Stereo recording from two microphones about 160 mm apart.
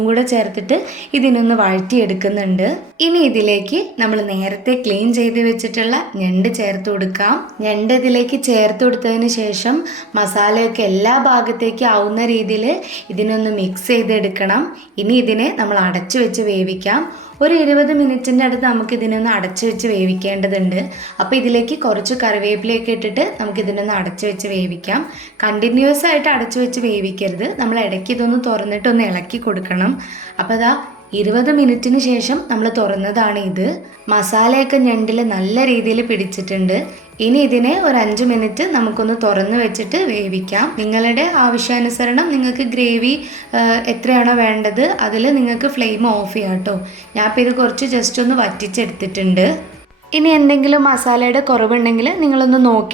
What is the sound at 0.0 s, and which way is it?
A woman's voice, 45° right (ahead or behind).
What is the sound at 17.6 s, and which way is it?
A woman's voice, 50° right (ahead or behind).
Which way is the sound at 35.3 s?
45° right (ahead or behind).